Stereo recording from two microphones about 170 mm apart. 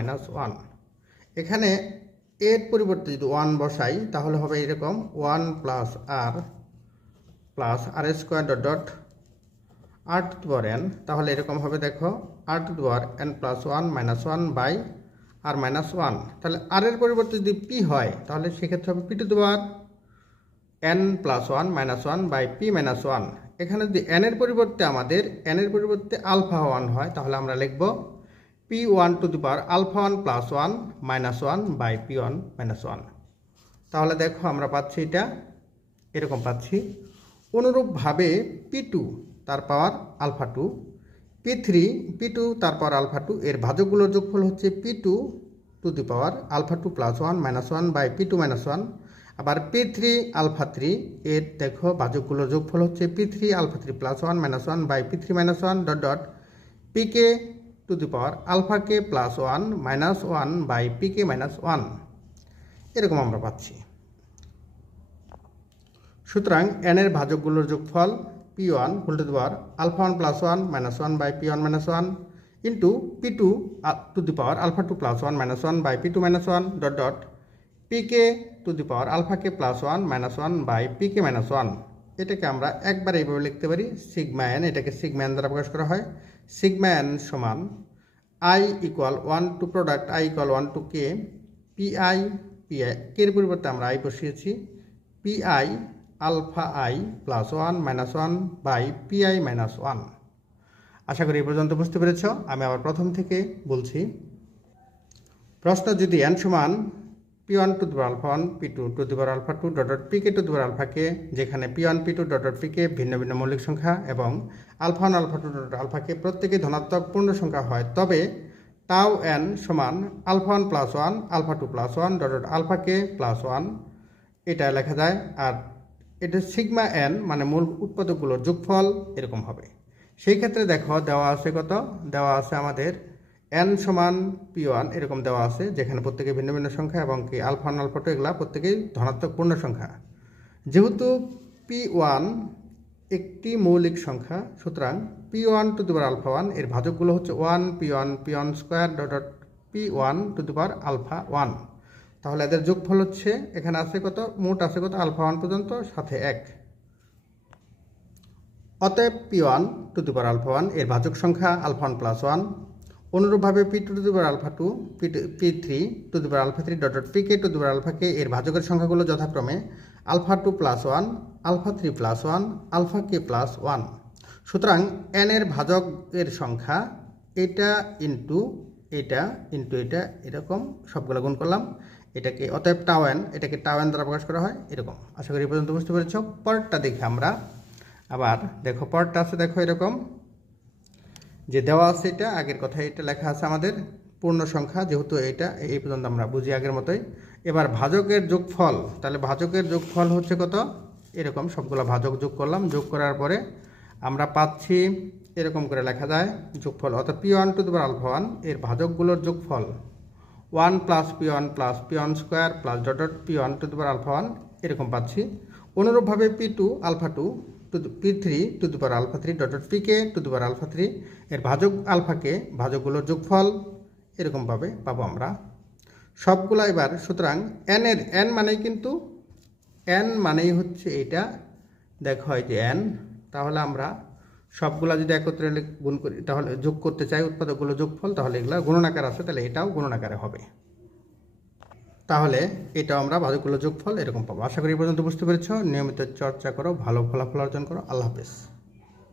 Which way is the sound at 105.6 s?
15° right (ahead or behind).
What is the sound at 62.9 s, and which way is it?
A man's voice, 20° right (ahead or behind).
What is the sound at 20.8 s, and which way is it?
Speech, 10° right (ahead or behind).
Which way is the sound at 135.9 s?
15° right (ahead or behind).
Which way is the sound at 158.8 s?
20° right (ahead or behind).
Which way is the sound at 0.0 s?
10° right (ahead or behind).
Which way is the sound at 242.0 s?
15° right (ahead or behind).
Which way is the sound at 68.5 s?
15° right (ahead or behind).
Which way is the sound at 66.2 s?
15° right (ahead or behind).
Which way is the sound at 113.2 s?
10° right (ahead or behind).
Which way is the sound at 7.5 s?
15° right (ahead or behind).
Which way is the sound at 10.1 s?
15° right (ahead or behind).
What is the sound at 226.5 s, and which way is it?
A man's voice, 15° right (ahead or behind).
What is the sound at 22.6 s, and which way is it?
A man's voice, 10° right (ahead or behind).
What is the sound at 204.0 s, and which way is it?
A man's voice, 10° right (ahead or behind).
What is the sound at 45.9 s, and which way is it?
A man's voice, 20° right (ahead or behind).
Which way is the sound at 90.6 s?
15° right (ahead or behind).